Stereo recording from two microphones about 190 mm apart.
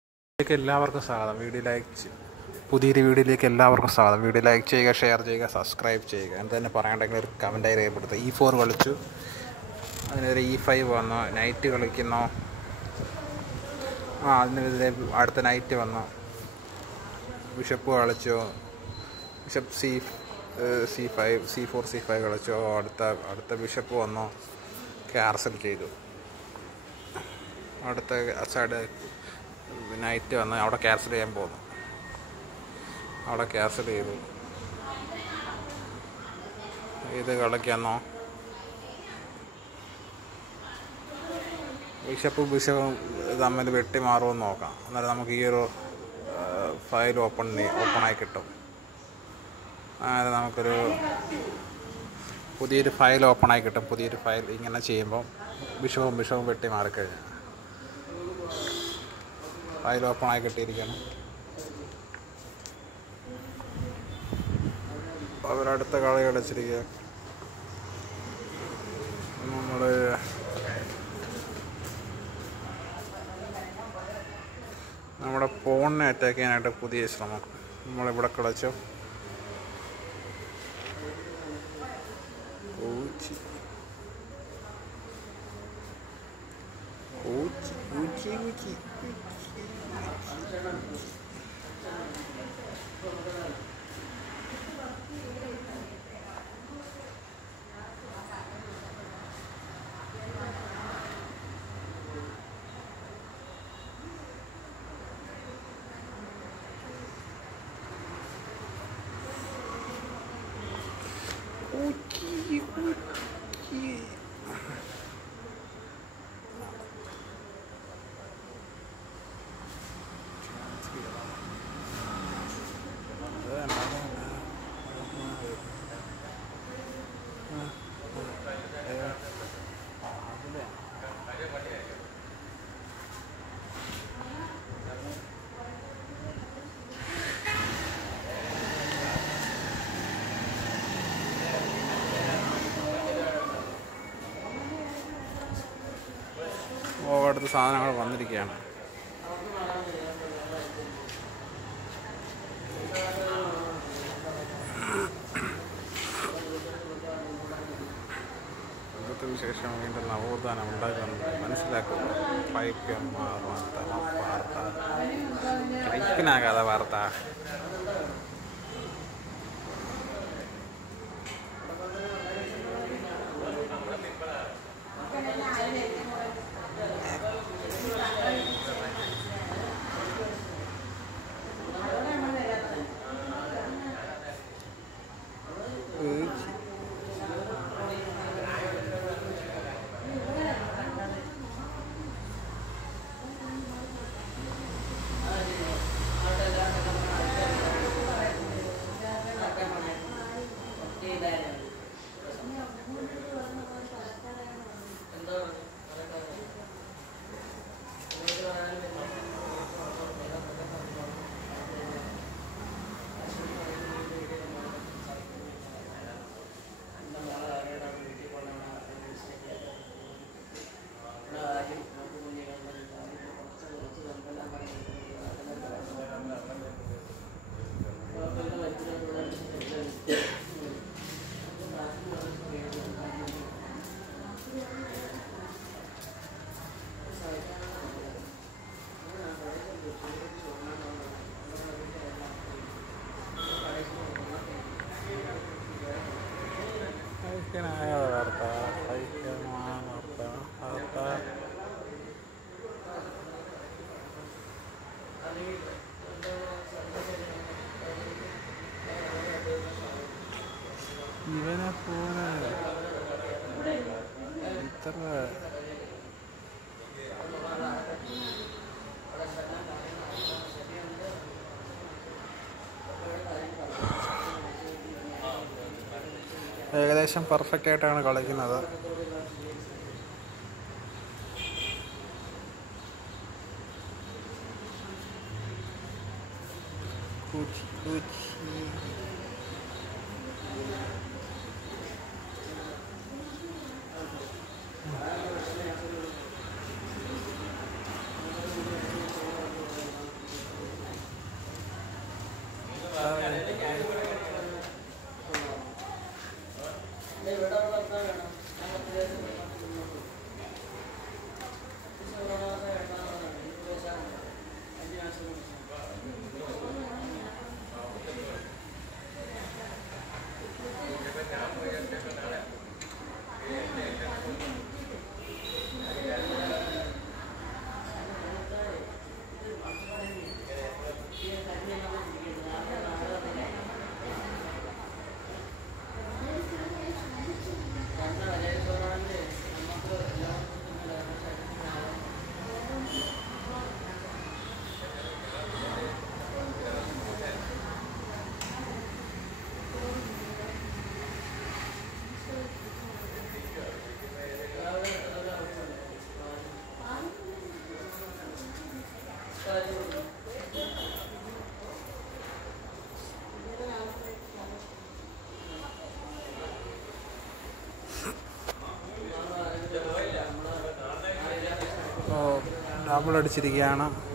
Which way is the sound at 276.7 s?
20° right (ahead or behind).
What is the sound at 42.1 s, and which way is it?
Speech, 15° right (ahead or behind).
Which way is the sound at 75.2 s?
10° right (ahead or behind).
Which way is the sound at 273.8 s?
10° right (ahead or behind).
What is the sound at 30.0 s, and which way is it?
Speech, 5° right (ahead or behind).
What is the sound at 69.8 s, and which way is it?
Speech, 15° right (ahead or behind).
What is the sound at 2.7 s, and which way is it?
Speech, 40° right (ahead or behind).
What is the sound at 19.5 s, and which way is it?
Speech, 15° right (ahead or behind).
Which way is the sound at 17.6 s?
15° right (ahead or behind).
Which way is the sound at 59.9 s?
20° right (ahead or behind).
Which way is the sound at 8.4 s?
40° right (ahead or behind).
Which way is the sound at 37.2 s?
5° right (ahead or behind).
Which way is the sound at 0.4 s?
10° right (ahead or behind).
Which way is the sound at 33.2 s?
10° right (ahead or behind).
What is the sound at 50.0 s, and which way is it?
Speech, 15° right (ahead or behind).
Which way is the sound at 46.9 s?
15° right (ahead or behind).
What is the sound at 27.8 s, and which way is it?
Speech, 5° right (ahead or behind).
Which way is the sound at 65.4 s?
10° right (ahead or behind).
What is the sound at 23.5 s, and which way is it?
Speech, 10° right (ahead or behind).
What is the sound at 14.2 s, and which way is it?
Speech, 15° right (ahead or behind).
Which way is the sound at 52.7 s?
40° right (ahead or behind).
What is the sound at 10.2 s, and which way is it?
Speech, 15° right (ahead or behind).